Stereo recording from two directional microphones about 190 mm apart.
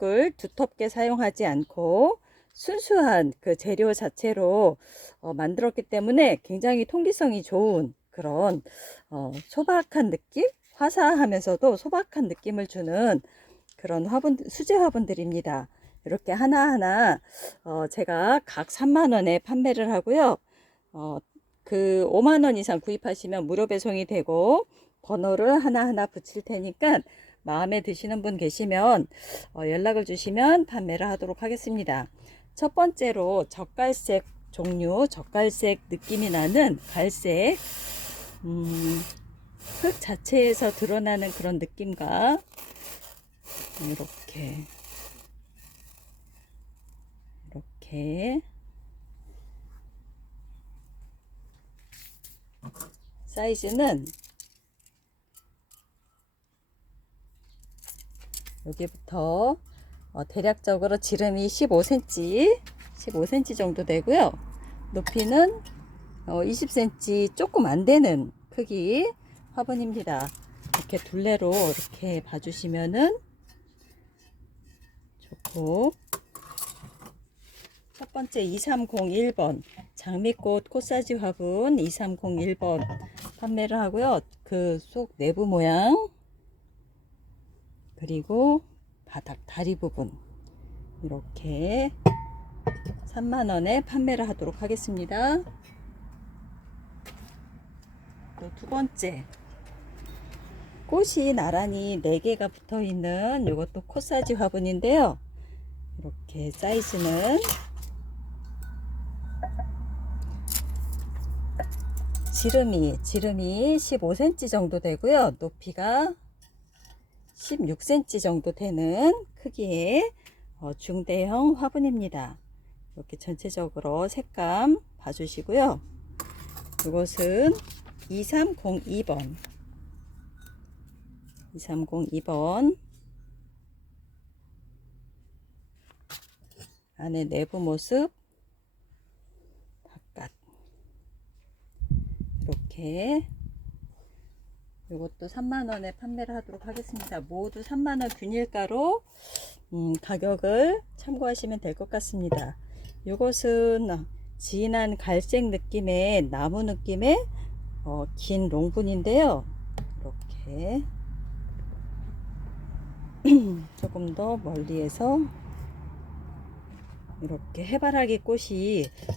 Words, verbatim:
화학을 두텁게 사용하지 않고 순수한 그 재료 자체로 어, 만들었기 때문에 굉장히 통기성이 좋은 그런 어, 소박한 느낌? 화사하면서도 소박한 느낌을 주는 그런 화분, 수제 화분들입니다. 이렇게 하나하나 어, 제가 각 삼만 원에 판매를 하고요. 어, 그 오만 원 이상 구입하시면 무료 배송이 되고 번호를 하나하나 붙일 테니까 마음에 드시는 분 계시면 어, 연락을 주시면 판매를 하도록 하겠습니다. 첫 번째로 젓갈색 종류, 젓갈색 느낌이 나는 갈색, 음, 흙 자체에서 드러나는 그런 느낌과 이렇게 이렇게 사이즈는 여기부터 어, 대략적으로 지름이 십오 센티미터 십오 센티미터 정도 되고요. 높이는 어, 이십 센티미터 조금 안 되는 크기 화분입니다. 이렇게 둘레로 이렇게 봐주시면은 좋고, 첫 번째 이삼공일 번 장미꽃 꽃사지 화분 이삼공일 번 판매를 하고요. 그 속 내부 모양 그리고 바닥 다리 부분 이렇게 삼만 원에 판매를 하도록 하겠습니다. 또 두 번째 꽃이 나란히 네 개가 붙어 있는 이것도 꽃사지 화분인데요. 이렇게 사이즈는 지름이 지름이 십오 센티미터 정도 되고요. 높이가 십육 센티미터 정도 되는 크기의 어, 중대형 화분입니다. 이렇게 전체적으로 색감 봐주시고요. 이것은 이삼공이 번 이삼공이 번 안에 내부 모습 바깥 이렇게 이것도 삼만 원에 판매를 하도록 하겠습니다. 모두 삼만 원 균일가로 음, 가격을 참고하시면 될 것 같습니다. 이것은 진한 갈색 느낌의 나무 느낌의 어, 긴 롱분인데요. 이렇게 조금 더 멀리에서 이렇게 해바라기 꽃이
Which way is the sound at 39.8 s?
35° left (ahead or behind).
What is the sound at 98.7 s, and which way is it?
Speech, 10° right (ahead or behind).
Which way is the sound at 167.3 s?
40° left (ahead or behind).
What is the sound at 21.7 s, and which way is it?
Speech, centre (ahead or behind).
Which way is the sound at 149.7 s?
25° left (ahead or behind).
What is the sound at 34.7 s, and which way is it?
Speech, 20° left (ahead or behind).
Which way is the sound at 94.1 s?
25° left (ahead or behind).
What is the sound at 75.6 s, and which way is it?
Speech, 35° left (ahead or behind).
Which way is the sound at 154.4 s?
25° left (ahead or behind).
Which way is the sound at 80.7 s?
35° left (ahead or behind).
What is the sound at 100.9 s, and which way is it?
Speech, 20° left (ahead or behind).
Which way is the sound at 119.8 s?
35° left (ahead or behind).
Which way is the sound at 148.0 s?
Centre (ahead or behind).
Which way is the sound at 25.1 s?
10° left (ahead or behind).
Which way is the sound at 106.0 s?
35° left (ahead or behind).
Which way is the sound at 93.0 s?
35° left (ahead or behind).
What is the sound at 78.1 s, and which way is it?
Speech, 40° left (ahead or behind).